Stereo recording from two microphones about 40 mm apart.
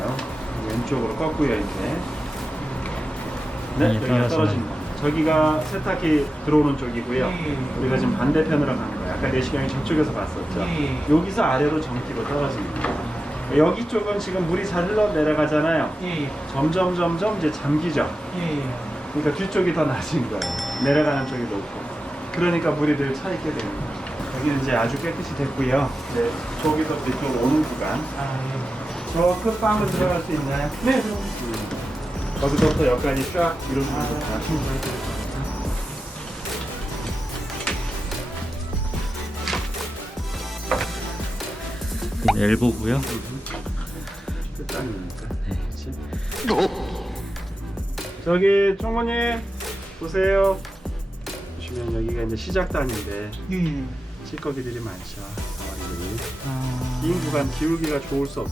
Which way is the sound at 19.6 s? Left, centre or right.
Left.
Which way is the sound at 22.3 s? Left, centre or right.
Left.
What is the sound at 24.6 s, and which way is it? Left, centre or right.
Speech, left.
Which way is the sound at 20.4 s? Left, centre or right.
Centre.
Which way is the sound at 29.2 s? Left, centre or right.
Left.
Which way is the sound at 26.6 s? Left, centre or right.
Centre.